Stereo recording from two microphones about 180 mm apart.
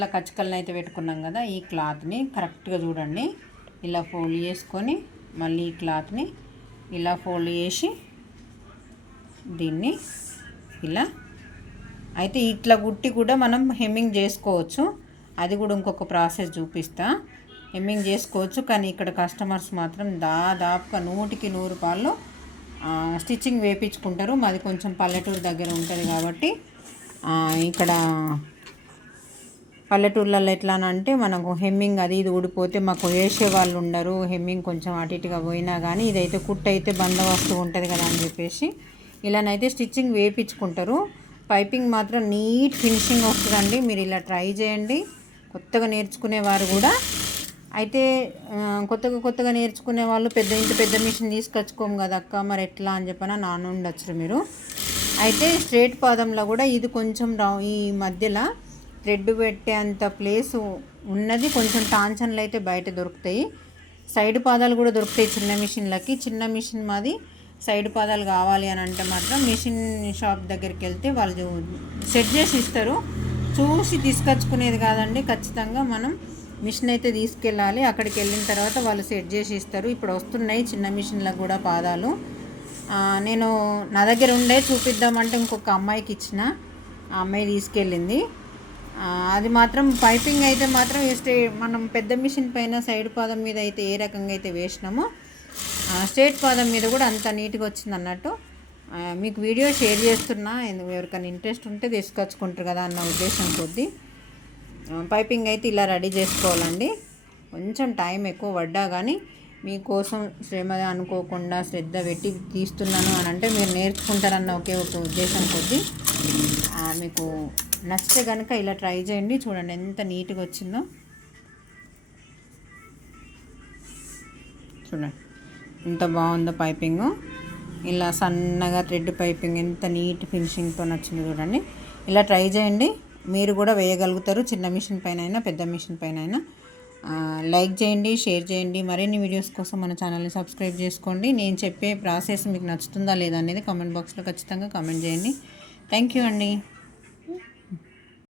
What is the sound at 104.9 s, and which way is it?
A woman's voice, 10° left (ahead or behind).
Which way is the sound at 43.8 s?
15° left (ahead or behind).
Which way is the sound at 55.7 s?
20° left (ahead or behind).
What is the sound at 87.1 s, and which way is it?
Speech, 20° left (ahead or behind).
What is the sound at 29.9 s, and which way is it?
A woman's voice, 15° left (ahead or behind).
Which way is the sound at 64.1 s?
25° left (ahead or behind).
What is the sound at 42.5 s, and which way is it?
A woman's voice, 20° left (ahead or behind).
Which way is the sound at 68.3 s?
55° left (ahead or behind).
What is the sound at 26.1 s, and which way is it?
Speech, 35° left (ahead or behind).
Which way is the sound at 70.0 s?
45° left (ahead or behind).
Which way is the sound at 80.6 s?
20° left (ahead or behind).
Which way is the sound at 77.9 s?
60° left (ahead or behind).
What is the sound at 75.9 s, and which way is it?
Speech, 65° left (ahead or behind).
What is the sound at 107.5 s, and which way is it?
Speech, 15° left (ahead or behind).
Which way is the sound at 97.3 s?
20° left (ahead or behind).